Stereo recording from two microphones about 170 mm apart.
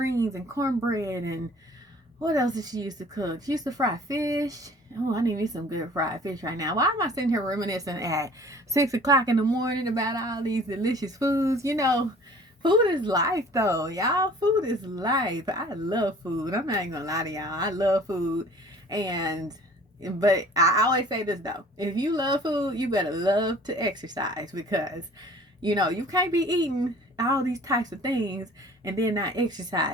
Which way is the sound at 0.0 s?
20° right (ahead or behind).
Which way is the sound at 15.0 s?
25° right (ahead or behind).